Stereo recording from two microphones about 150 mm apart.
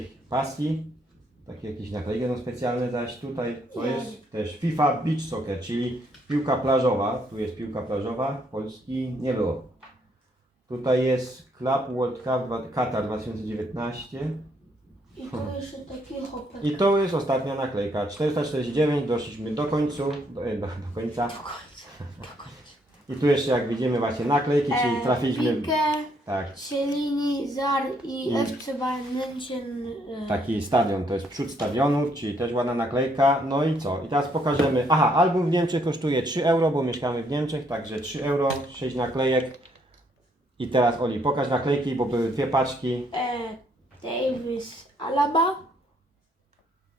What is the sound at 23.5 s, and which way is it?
Speech, 25° right (ahead or behind).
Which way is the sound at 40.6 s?
30° right (ahead or behind).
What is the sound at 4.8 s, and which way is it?
Speech, 25° right (ahead or behind).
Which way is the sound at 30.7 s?
25° right (ahead or behind).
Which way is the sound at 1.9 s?
20° right (ahead or behind).